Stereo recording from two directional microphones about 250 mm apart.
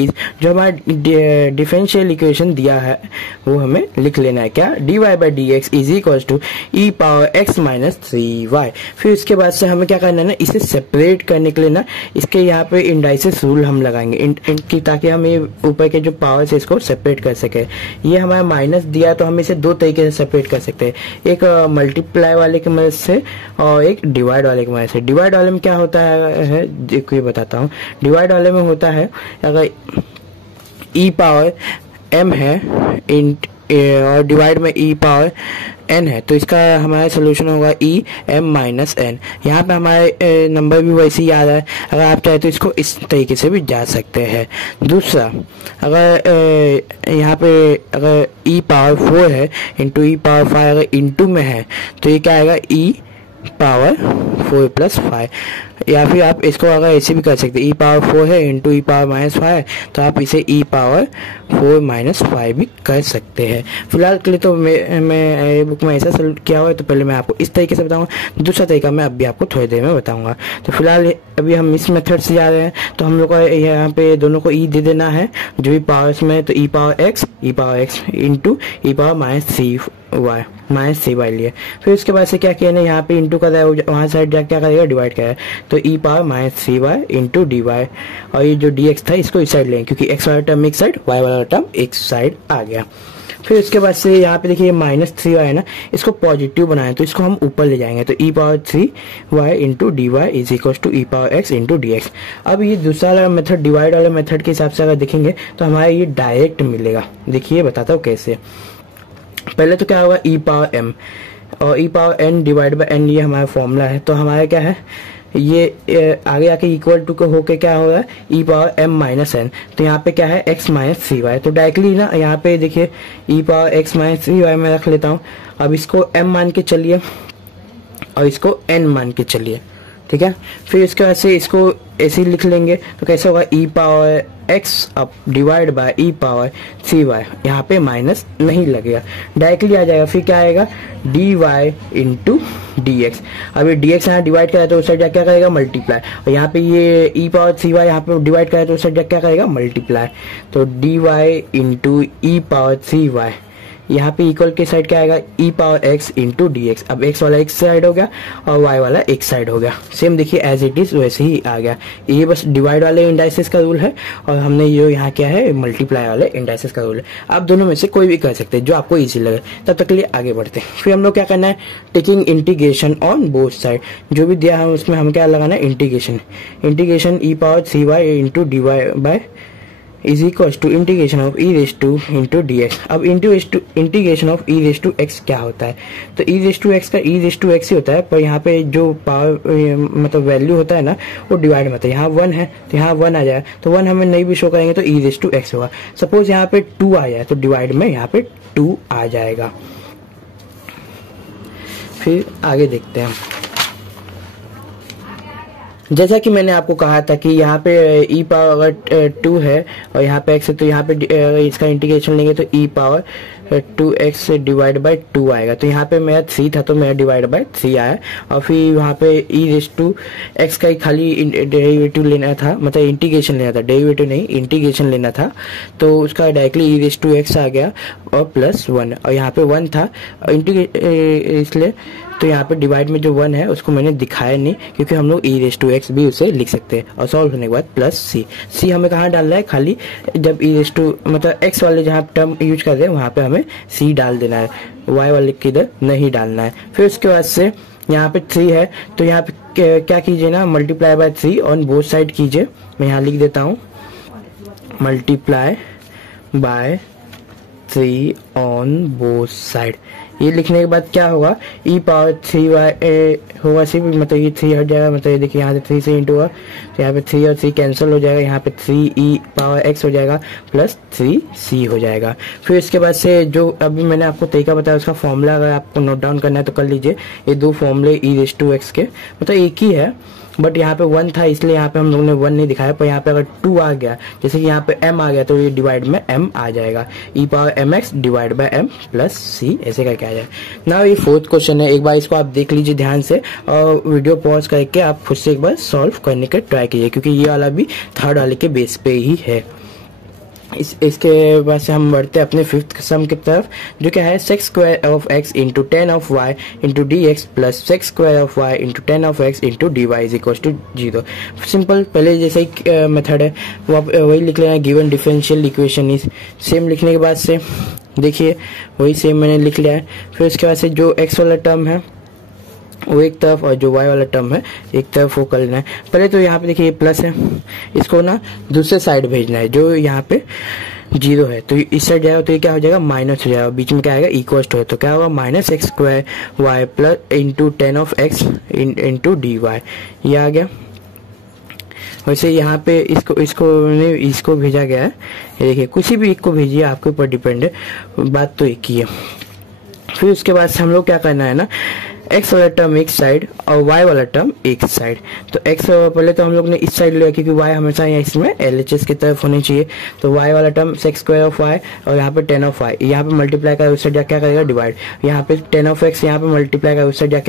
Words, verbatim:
जो हमारा differential equation दिया है वो हमें लिख लेना है। क्या, D Y by D x is equal to E power x minus three Y. फिर उसके बाद से हमें क्या करना है ना, इसे सेपरेट करने के लिए ना इसके यहाँ पे इंडाइसिस रूल हम लगाएंगे इन, इन, ताकि हम ये ऊपर के जो पावर है इसको सेपरेट कर सके। ये हमारा माइनस दिया तो हम इसे दो तरीके से सेपरेट कर सकते हैं, एक मल्टीप्लाई वाले की मदद से और एक डिवाइड वाले की मदद से। डिवाइड वाले में क्या होता है, है देखो ये बताता हूँ। डिवाइड वाले में होता है अगर e पावर m है इन और डिवाइड में e पावर n है तो इसका हमारा सोल्यूशन होगा e m माइनस n। यहाँ पे हमारे नंबर भी वैसे ही आ रहा है, अगर आप चाहे तो इसको इस तरीके से भी जा सकते हैं। दूसरा, अगर यहाँ पे अगर e पावर फोर है इंटू ई पावर फाइव अगर इंटू में है तो ये क्या आएगा e power four plus five. या फिर आप इसको अगर ऐसे भी कर सकते हैं, ई पावर फोर है इंटू ई पावर माइनस फाइव तो आप इसे ई पावर फोर माइनस फाइव भी कर सकते हैं। फिलहाल के लिए तो मैं मैं बुक में ऐसा किया हुआ है तो पहले मैं आपको इस तरीके से बताऊंगा, दूसरा तरीका मैं अभी आपको थोड़ी देर में बताऊंगा। तो फिलहाल अभी हम इस मेथड से जा रहे हैं तो हम लोग को यहाँ पे दोनों को ई दे देना है जो भी पावर्स में, तो ई पावर एक्स ई पावर एक्स इंटू ई power minus three Y minus three Y लिए। फिर उसके बाद से क्या किया ना, यहाँ पे इंटू कर रहा है, वहाँ साइड जाकर क्या करेगा डिवाइड करेगा, तो ई power minus three Y into D Y. और ये जो डी एक्स था इसको इस साइड लेंगे क्योंकि एक्स वाला टर्म एक साइड, वाई वाला टर्म एक साइड आ गया। फिर उसके बाद से यहाँ पे देखिए माइनस थ्री वाई है ना, इसको पॉजिटिव बनाए तो इसको हम ऊपर ले जाएंगे, तो ई power three Y into D Y is equal to E power x into D x. अब ये दूसरा वाला मेथड डिवाइड वाले मेथड के हिसाब से अगर देखेंगे तो हमारा ये डायरेक्ट मिलेगा। देखिए बताता हूँ कैसे। पहले तो क्या होगा ई पावर एम और ई power N divide by N, ये हमारा फॉर्मूला है। तो हमारा क्या है ये आगे आके इक्वल टू को होके क्या होगा ई पावर एम माइनस एन। तो यहाँ पे क्या है एक्स माइनस थ्री वाई, तो डायरेक्टली ना यहाँ पे देखिए ई power x minus three Y में रख लेता हूँ। अब इसको एम मान के चलिए और इसको एन मान के चलिए, ठीक है। फिर इसके बाद से इसको ऐसे ही लिख लेंगे तो कैसे होगा ई पावर एक्स अब divide by E power three Y, यहाँ पे माइनस नहीं लगेगा डायरेक्टली आ जाएगा। फिर क्या आएगा D Y into D x. अभी डी एक्स यहाँ डिवाइड करा तो उस साइड क्या करेगा मल्टीप्लाई, और यहाँ पे ये ई पावर थ्री वाई यहाँ पे डिवाइड करा तो उस साइड क्या करेगा मल्टीप्लाई। तो डी वाई इंटू ई पावर थ्री वाई, यहाँ पे इक्वल के साइड क्या आएगा ई power x into D x. अब एक्स वाला एक साइड हो गया और वाई वाला एक साइड हो गया, सेम देखिए एज इट इज वैसे ही आ गया। ये बस डिवाइड वाले इंडाइसेस का रूल है और हमने ये यहाँ क्या है मल्टीप्लाई वाले इंडाइसेस का रूल है। आप दोनों में से कोई भी कर सकते हैं जो आपको इजी लगे। तब तक के लिए आगे बढ़ते हैं। फिर हम लोग क्या करना है taking integration on both side, जो भी दिया है उसमें हम क्या लगाना है integration. Integration E power three Y into D Y bye is equal to integration of E raise two into D x. अब integration of E raise to x क्या होता है, तो ई रेस टू एक्स का ई रेस टू एक्स ही होता है, पर यहाँ पे जो पावर मतलब वैल्यू होता है ना वो डिवाइड में होता है। यहाँ वन है तो यहाँ वन आ जाए, तो वन हमें नहीं भी शो करेंगे तो ई रेस टू एक्स होगा। सपोज यहाँ पे टू आ जाए तो डिवाइड में यहाँ पे टू आ जाएगा। फिर आगे देखते हैं। जैसा कि मैंने आपको कहा था कि यहाँ पे e पावर टू है और यहाँ पे x है, तो यहाँ पे इसका इंटीग्रेशन लेंगे तो e power to x divide by two आएगा। तो यहाँ पे मेरा थ्री था तो मेरा डिवाइड बाई थ्री आया, और फिर वहाँ पे e रेस टू एक्स का ही खाली डेरिवेटिव लेना था, मतलब इंटीग्रेशन लेना था, डेरिवेटिव नहीं इंटीग्रेशन लेना था। तो उसका directly e raise to x आ गया और प्लस वन, और यहाँ पे वन था इसलिए तो यहाँ पे डिवाइड में जो वन है उसको मैंने दिखाया नहीं, क्योंकि हम लोग e रेस टू एक्स भी उसे लिख सकते हैं। और सॉल्व होने के बाद प्लस सी, सी हमें कहाँ डालना है, खाली जब e रेस टू मतलब x वाले जहाँ टर्म यूज कर रहे हैं वहाँ पे हमें c डाल देना है, y वाले के इधर नहीं डालना है। फिर उसके बाद से यहाँ पे थ्री है तो यहाँ पे क्या कीजिए ना, multiply by three on both side कीजिए। मैं यहाँ लिख देता हूँ multiply by three on both side. ये लिखने के बाद क्या होगा, e पावर थ्री वाई होगा सिर्फ, मतलब ये थ्री हट जाएगा, मतलब ये देखिए यहाँ से थ्री से इंटू हुआ तो यहाँ पे थ्री और थ्री कैंसिल हो जाएगा, यहाँ पे थ्री e पावर x हो जाएगा प्लस थ्री c हो जाएगा। फिर इसके बाद से जो अभी मैंने आपको तरीका बताया उसका फॉर्मूला अगर आपको नोट डाउन करना है तो कर लीजिए। ये दो फॉर्मूले e रेस टू एक्स के मतलब एक ही है, बट यहाँ पे वन था इसलिए यहाँ पे हम लोगों ने वन नहीं दिखाया, पर यहाँ पे अगर टू आ गया, जैसे कि यहाँ पे m आ गया तो ये डिवाइड में m आ जाएगा, e power M x divide by m plus c ऐसे करके आ जाए ना। ये फोर्थ क्वेश्चन है, एक बार इसको आप देख लीजिए ध्यान से और वीडियो पॉज करके आप खुद से एक बार सॉल्व करने के ट्राई कीजिए, क्योंकि ये वाला भी थर्ड वाले के बेस पे ही है। इस इसके बाद से हम बढ़ते हैं अपने फिफ्थ सम की तरफ, जो क्या है sex square of x into ten of Y into D x plus sex square of Y into ten of x into D Y is equal to zero. Simple पहले जैसे ही मेथड है वही लिख लेना, given differential equation is same. लिखने के बाद से देखिए वही सेम मैंने लिख लिया है। फिर उसके बाद से जो एक्स वाला टर्म है वो एक तरफ और जो y वाला टर्म है एक तरफ वो कर लेना है। पहले तो यहाँ पे देखिए ये प्लस है, इसको ना दूसरे साइड भेजना है, जो यहाँ पे जीरो है तो इस साइड जाएगा तो ये क्या हो जाएगा माइनस हो जाएगा, बीच में क्या आएगा इक्वल टू है, तो क्या होगा minus x square Y plus into ten of x into D Y, ये आ गया। वैसे यहाँ पे इसको इसको इसको भेजा गया है, ये देखिए किसी भी एक को भेजिए, आपके ऊपर डिपेंड है, बात तो एक ही है। फिर उसके बाद हम लोग क्या करना है ना, x वाला टर्म एक साइड और y वाला टर्म एक साइड। तो x पहले तो हम लोग ने इस साइड लिया क्योंकि y हमेशा यहाँ इसमें एल एच एस की तरफ होनी चाहिए, तो y वाला term sex square of y और यहाँ पे टेन ऑफ y, यहाँ पे मल्टीप्लाई कर उस साइड जाके क्या करेगा डिवाइड, यहाँ पे टेन ऑफ x यहाँ पे मल्टीप्लाई कर उस साइड जाके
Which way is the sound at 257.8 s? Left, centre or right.
Left.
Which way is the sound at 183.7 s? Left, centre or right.
Left.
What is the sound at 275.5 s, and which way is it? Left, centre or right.
Speech, left.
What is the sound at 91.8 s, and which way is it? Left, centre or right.
Speech, left.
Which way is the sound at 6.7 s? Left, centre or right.
Left.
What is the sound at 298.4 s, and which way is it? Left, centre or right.
Speech, left.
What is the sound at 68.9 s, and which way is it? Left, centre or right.
Speech, left.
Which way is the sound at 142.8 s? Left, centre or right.
Left.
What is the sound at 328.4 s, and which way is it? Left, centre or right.
Speech, centre.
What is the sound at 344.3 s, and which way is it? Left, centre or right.
Speech, left.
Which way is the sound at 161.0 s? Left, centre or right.
Left.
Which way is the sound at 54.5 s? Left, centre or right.
Left.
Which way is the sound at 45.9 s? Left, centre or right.
Left.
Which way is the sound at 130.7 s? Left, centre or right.
Left.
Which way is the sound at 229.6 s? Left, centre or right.
Left.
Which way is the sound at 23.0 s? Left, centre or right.
Left.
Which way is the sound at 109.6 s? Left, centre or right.
Left.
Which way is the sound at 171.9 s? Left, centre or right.
Centre.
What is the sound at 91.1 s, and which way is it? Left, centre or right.
Speech, left.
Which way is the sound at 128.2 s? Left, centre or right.
Left.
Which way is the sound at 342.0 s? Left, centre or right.
Left.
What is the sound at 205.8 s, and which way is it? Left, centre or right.
Speech, left.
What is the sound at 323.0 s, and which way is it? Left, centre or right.
Speech, left.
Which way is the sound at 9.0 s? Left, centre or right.
Left.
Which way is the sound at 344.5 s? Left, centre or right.
Left.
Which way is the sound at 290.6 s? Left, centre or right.
Left.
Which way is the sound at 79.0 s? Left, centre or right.
Left.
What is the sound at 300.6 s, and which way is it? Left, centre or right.
Speech, centre.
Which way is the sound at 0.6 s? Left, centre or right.
Left.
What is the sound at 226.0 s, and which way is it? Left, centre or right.
Speech, left.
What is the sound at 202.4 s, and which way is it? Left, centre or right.
A man's voice, left.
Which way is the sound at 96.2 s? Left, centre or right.
Left.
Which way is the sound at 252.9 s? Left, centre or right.
Left.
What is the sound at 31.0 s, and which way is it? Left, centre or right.
Speech, left.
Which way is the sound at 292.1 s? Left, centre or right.
Left.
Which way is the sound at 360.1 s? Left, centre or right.
Left.